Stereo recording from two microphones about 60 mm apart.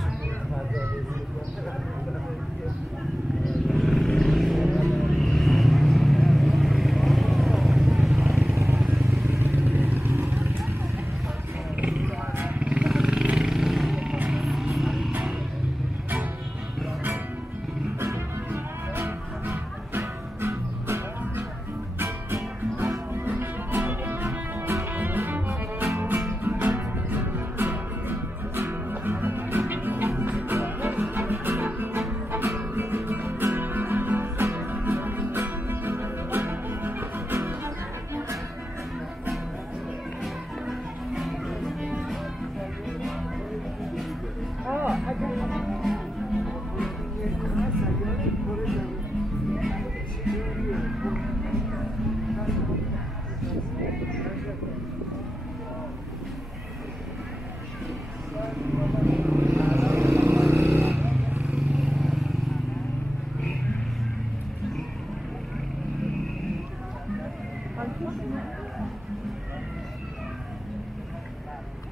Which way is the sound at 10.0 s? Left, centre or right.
Right.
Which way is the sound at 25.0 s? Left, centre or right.
Right.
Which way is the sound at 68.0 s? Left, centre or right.
Centre.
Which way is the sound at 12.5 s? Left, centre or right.
Right.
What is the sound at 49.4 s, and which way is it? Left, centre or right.
Music, centre.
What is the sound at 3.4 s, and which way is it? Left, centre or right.
Vehicle, centre.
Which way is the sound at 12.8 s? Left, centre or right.
Centre.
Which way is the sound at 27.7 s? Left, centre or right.
Right.